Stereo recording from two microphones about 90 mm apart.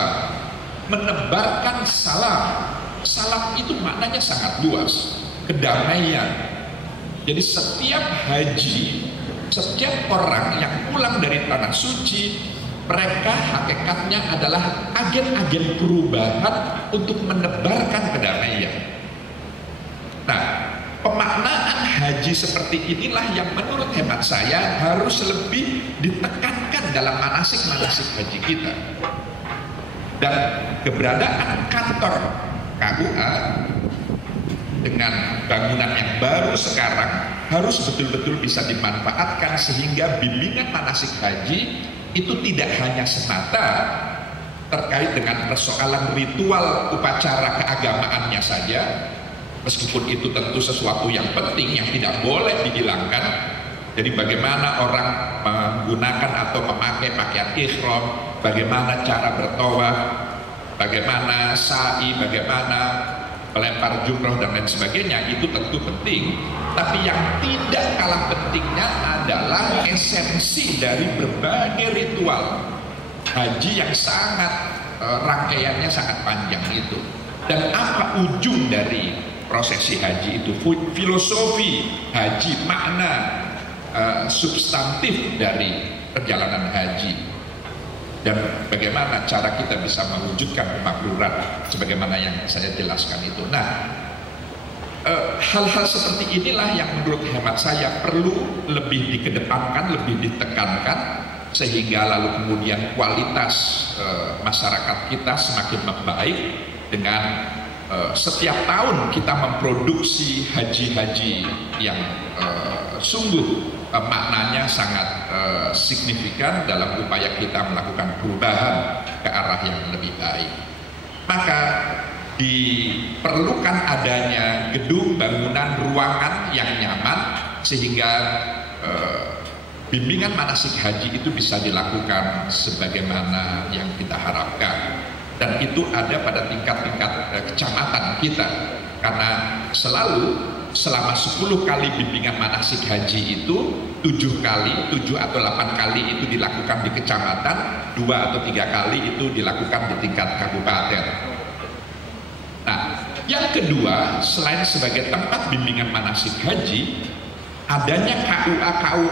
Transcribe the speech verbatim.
menebarkan salam. Salam itu maknanya sangat luas, kedamaian. Jadi setiap haji, setiap orang yang pulang dari tanah suci, mereka hakikatnya adalah agen-agen perubahan untuk menebarkan kedamaian. Nah, pemaknaan haji seperti inilah yang menurut hemat saya harus lebih ditekankan dalam manasik-manasik haji kita. Dan keberadaan kantor K U A dengan bangunan yang baru sekarang harus betul-betul bisa dimanfaatkan sehingga bimbingan manasik haji itu tidak hanya semata terkait dengan persoalan ritual upacara keagamaannya saja, meskipun itu tentu sesuatu yang penting yang tidak boleh dihilangkan. Jadi bagaimana orang menggunakan atau memakai pakaian ihram, bagaimana cara bertawaf, bagaimana sa'i, bagaimana melempar jumroh dan lain sebagainya, itu tentu penting. Tapi yang tidak kalah pentingnya adalah esensi dari berbagai ritual haji yang sangat eh, rangkaiannya sangat panjang itu. Dan apa ujung dari prosesi haji itu? Filosofi haji, makna eh, substantif dari perjalanan haji, dan bagaimana cara kita bisa mewujudkan kemakmuran sebagaimana yang saya jelaskan itu. Nah, hal-hal seperti inilah yang menurut hemat saya perlu lebih dikedepankan, lebih ditekankan, sehingga lalu kemudian kualitas e, masyarakat kita semakin membaik dengan e, setiap tahun kita memproduksi haji-haji yang e, sungguh e, maknanya sangat e, signifikan dalam upaya kita melakukan perubahan ke arah yang lebih baik. Maka diperlukan adanya gedung, bangunan, ruangan yang nyaman sehingga eh, bimbingan manasik haji itu bisa dilakukan sebagaimana yang kita harapkan. Dan itu ada pada tingkat-tingkat eh, kecamatan kita, karena selalu selama sepuluh kali bimbingan manasik haji itu tujuh kali, tujuh atau delapan kali itu dilakukan di kecamatan, dua atau tiga kali itu dilakukan di tingkat kabupaten. Nah, yang kedua, selain sebagai tempat bimbingan manasik haji, adanya K U A K U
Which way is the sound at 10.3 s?
15° right (ahead or behind).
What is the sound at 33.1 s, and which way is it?
A man's voice, 55° right (ahead or behind).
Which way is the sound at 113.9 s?
15° right (ahead or behind).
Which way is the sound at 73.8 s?
60° right (ahead or behind).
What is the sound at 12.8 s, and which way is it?
A woman's voice, 70° right (ahead or behind).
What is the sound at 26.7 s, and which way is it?
A man's voice, 60° right (ahead or behind).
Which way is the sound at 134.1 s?
65° right (ahead or behind).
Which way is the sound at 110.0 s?
75° right (ahead or behind).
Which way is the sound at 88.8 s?
60° right (ahead or behind).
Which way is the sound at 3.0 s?
70° right (ahead or behind).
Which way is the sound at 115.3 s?
10° right (ahead or behind).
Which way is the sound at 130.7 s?
15° right (ahead or behind).